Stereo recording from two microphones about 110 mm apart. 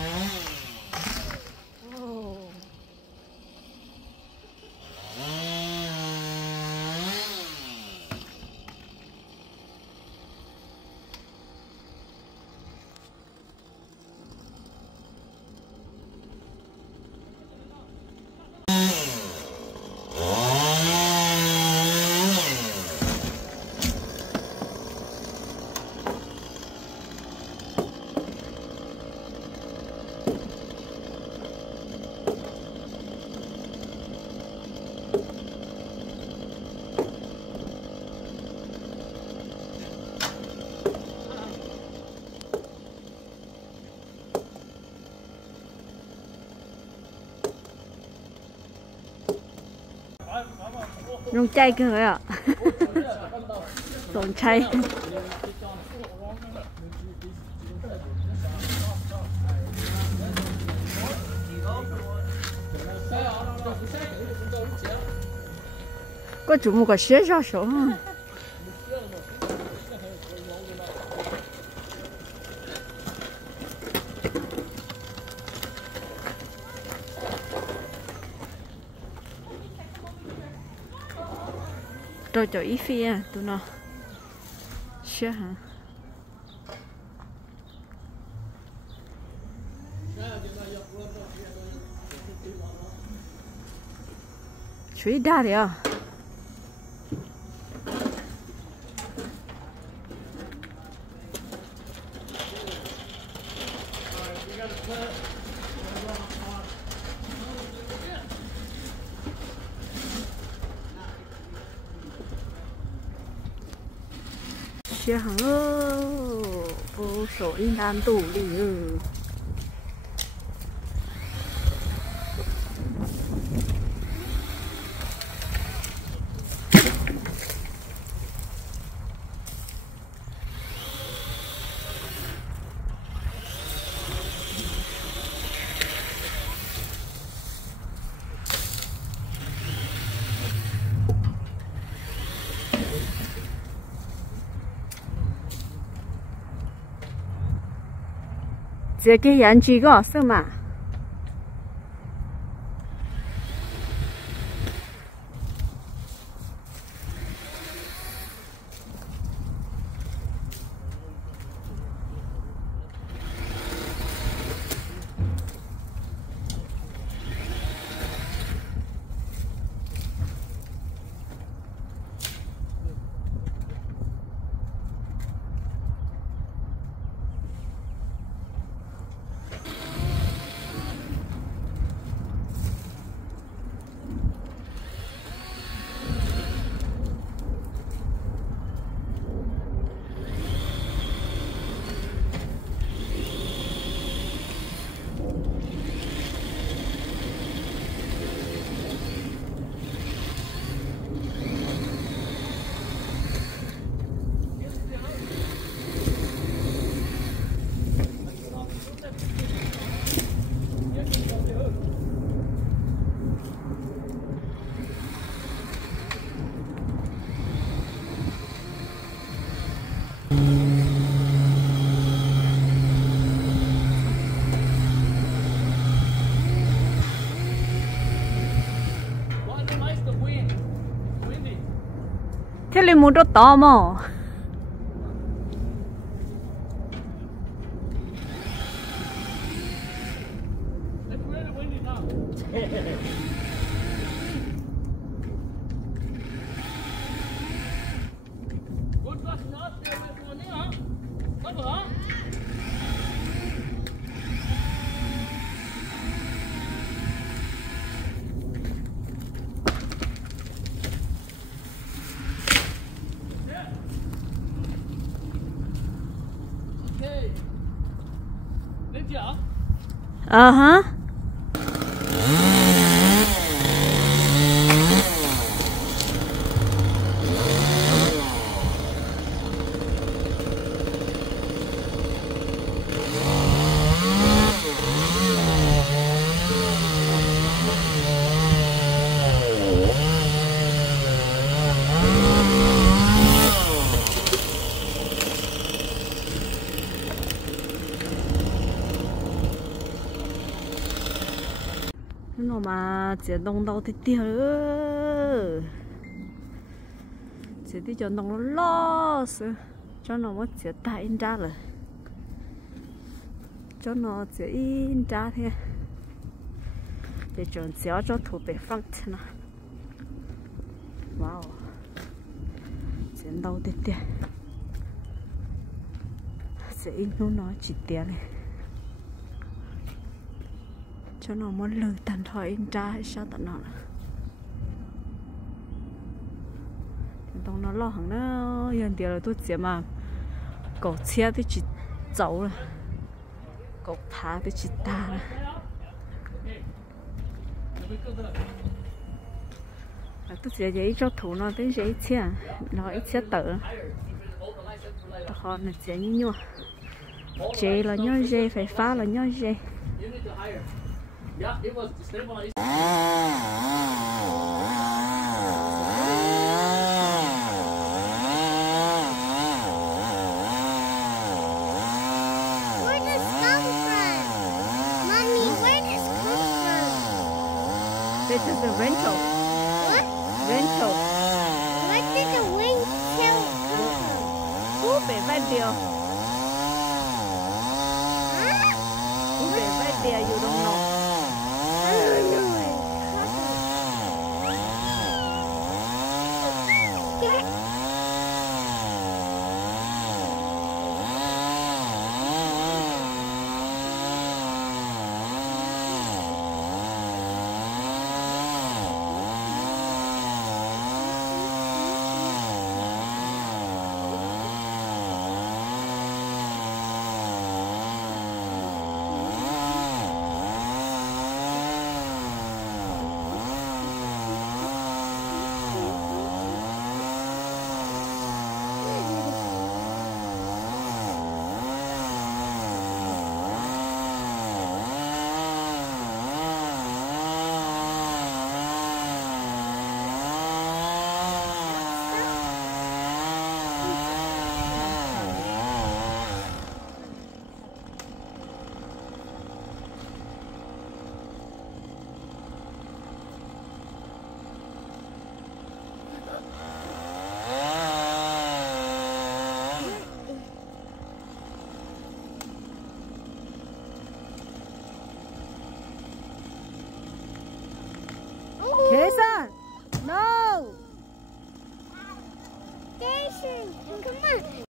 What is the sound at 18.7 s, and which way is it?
Chainsaw, 5° right (ahead or behind).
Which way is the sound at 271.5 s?
45° right (ahead or behind).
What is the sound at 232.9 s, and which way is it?
Speech, 10° right (ahead or behind).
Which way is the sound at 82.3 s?
5° right (ahead or behind).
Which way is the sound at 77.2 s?
20° left (ahead or behind).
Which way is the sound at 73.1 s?
90° left.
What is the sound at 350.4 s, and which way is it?
Speech, 15° left (ahead or behind).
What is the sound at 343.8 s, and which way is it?
A woman's voice, 5° left (ahead or behind).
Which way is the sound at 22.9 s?
20° left (ahead or behind).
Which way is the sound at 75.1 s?
30° left (ahead or behind).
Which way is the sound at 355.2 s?
25° left (ahead or behind).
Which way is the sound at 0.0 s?
35° right (ahead or behind).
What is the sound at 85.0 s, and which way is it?
A woman's voice, 10° right (ahead or behind).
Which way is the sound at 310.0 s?
5° left (ahead or behind).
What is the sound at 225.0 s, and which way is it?
Vehicle, 35° right (ahead or behind).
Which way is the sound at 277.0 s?
50° right (ahead or behind).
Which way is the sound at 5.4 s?
45° right (ahead or behind).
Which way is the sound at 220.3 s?
35° right (ahead or behind).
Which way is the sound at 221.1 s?
40° right (ahead or behind).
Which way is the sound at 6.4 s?
30° right (ahead or behind).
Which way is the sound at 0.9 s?
10° right (ahead or behind).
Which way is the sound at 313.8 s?
25° left (ahead or behind).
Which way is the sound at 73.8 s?
30° left (ahead or behind).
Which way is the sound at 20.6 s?
5° right (ahead or behind).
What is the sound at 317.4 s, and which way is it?
Speech, 15° left (ahead or behind).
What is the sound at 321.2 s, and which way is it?
Clip-clop, 25° left (ahead or behind).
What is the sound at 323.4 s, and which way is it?
Speech, 25° left (ahead or behind).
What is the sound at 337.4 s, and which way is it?
A woman's voice, 15° left (ahead or behind).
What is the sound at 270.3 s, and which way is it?
Speech, 5° right (ahead or behind).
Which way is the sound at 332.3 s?
Centre (ahead or behind).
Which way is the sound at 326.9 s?
25° left (ahead or behind).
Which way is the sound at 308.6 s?
Centre (ahead or behind).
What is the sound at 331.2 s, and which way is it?
Speech, centre (ahead or behind).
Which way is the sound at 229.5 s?
40° right (ahead or behind).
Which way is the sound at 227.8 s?
40° right (ahead or behind).